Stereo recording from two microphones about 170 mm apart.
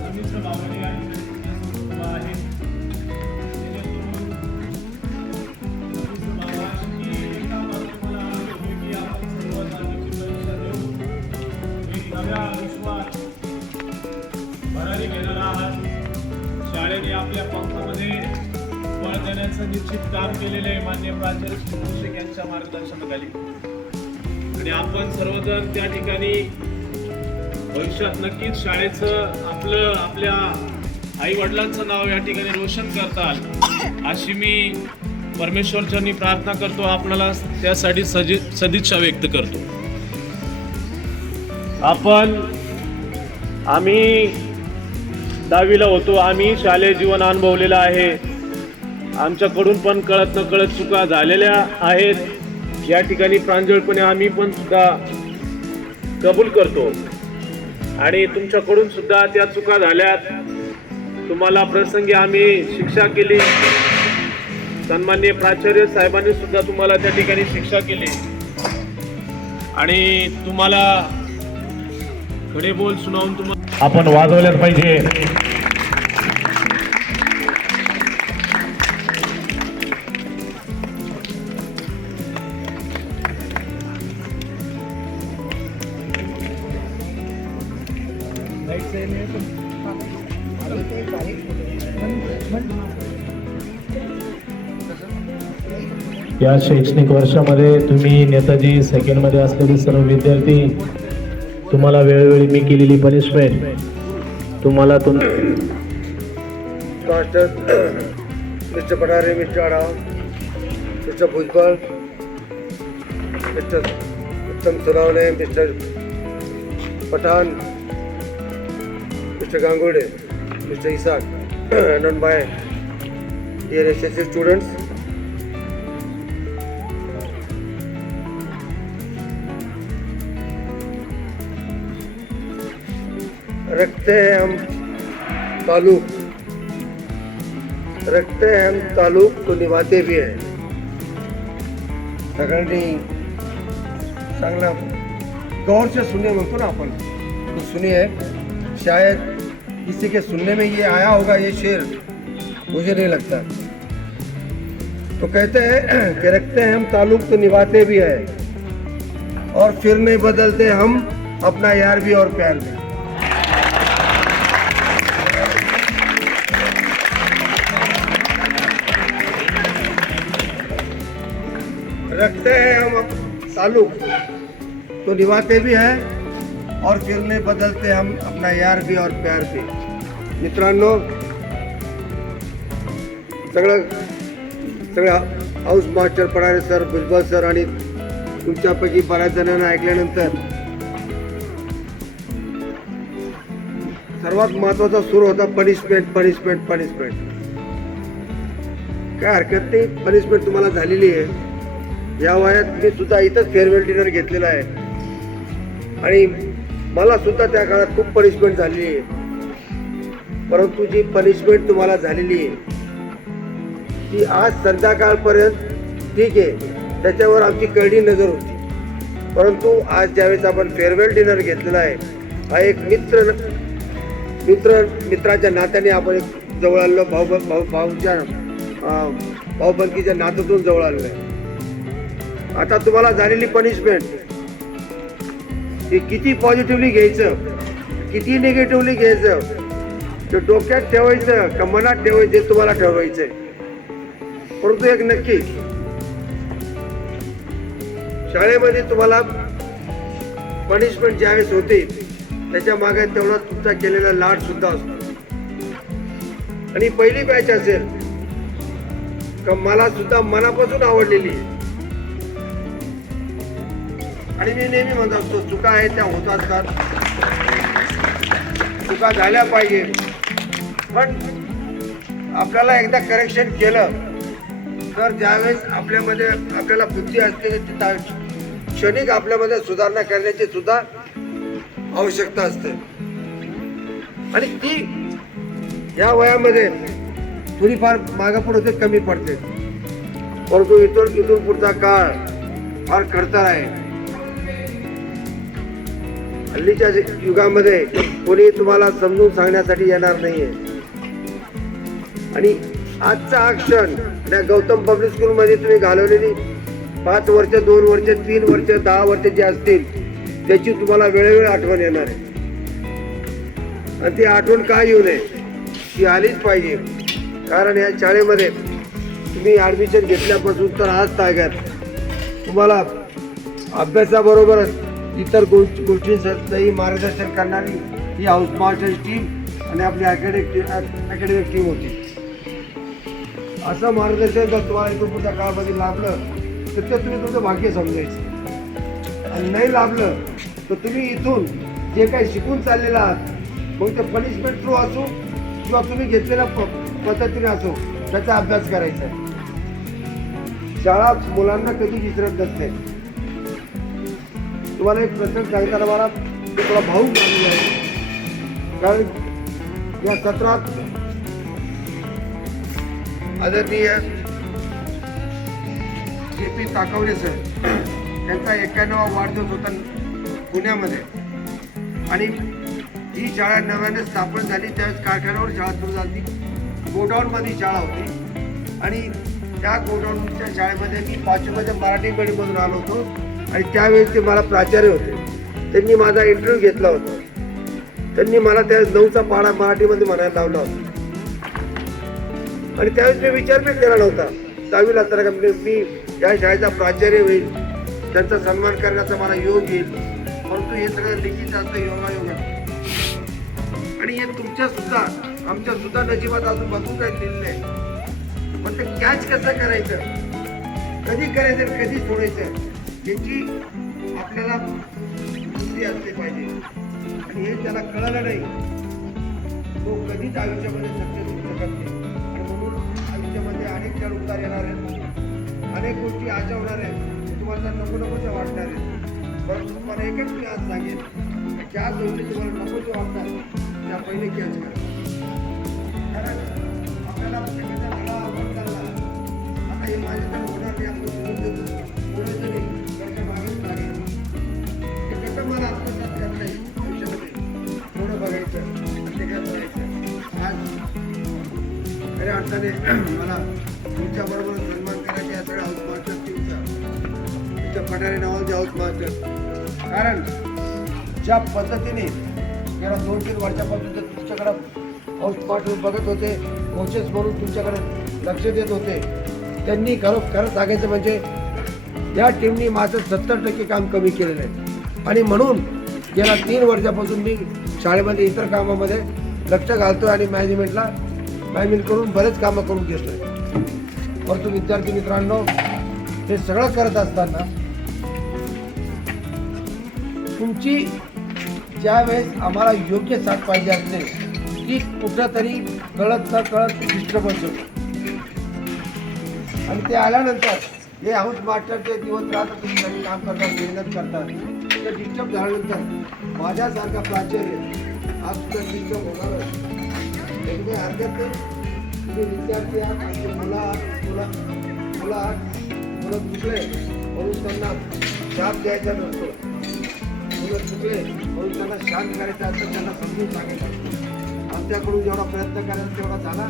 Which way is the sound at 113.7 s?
45° right (ahead or behind).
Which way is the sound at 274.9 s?
60° right (ahead or behind).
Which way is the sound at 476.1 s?
40° right (ahead or behind).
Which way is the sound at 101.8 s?
30° right (ahead or behind).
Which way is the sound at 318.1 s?
45° right (ahead or behind).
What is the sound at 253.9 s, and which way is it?
Speech, 80° right.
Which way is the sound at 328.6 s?
40° right (ahead or behind).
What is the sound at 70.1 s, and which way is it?
Speech, 50° right (ahead or behind).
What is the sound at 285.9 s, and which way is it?
Speech, 45° right (ahead or behind).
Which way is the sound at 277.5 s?
40° right (ahead or behind).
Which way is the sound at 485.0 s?
30° right (ahead or behind).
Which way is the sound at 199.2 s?
45° right (ahead or behind).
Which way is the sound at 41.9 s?
35° right (ahead or behind).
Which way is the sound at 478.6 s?
35° right (ahead or behind).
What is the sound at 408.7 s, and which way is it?
Speech, 80° right.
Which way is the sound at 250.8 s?
45° right (ahead or behind).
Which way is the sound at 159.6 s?
40° right (ahead or behind).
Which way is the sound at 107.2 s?
45° right (ahead or behind).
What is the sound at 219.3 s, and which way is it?
Speech, 45° right (ahead or behind).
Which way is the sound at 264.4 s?
45° right (ahead or behind).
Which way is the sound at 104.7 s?
35° right (ahead or behind).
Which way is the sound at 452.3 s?
90° right.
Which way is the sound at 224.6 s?
50° right (ahead or behind).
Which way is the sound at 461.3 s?
50° right (ahead or behind).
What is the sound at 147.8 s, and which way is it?
Speech, 45° right (ahead or behind).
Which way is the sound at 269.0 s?
50° right (ahead or behind).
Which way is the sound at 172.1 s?
80° right.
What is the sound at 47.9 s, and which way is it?
Speech, 40° right (ahead or behind).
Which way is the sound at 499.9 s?
30° right (ahead or behind).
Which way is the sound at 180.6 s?
50° right (ahead or behind).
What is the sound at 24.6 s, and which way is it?
Speech, 85° right.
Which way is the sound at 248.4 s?
65° right (ahead or behind).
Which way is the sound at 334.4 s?
45° right (ahead or behind).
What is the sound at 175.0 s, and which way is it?
Speech, 45° right (ahead or behind).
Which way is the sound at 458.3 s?
90° right.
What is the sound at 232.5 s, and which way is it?
Speech, 45° right (ahead or behind).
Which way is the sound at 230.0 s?
45° right (ahead or behind).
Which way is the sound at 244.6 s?
45° right (ahead or behind).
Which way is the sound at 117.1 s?
45° right (ahead or behind).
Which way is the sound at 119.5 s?
50° right (ahead or behind).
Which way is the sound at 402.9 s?
10° right (ahead or behind).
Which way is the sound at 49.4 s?
40° right (ahead or behind).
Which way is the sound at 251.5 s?
65° right (ahead or behind).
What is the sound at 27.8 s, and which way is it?
Speech, 90° right.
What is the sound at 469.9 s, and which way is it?
Speech, 35° right (ahead or behind).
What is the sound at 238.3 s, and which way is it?
Speech, 50° right (ahead or behind).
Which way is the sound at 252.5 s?
45° right (ahead or behind).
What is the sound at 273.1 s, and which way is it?
Speech, 85° right.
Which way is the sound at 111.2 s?
50° right (ahead or behind).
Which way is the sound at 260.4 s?
65° right (ahead or behind).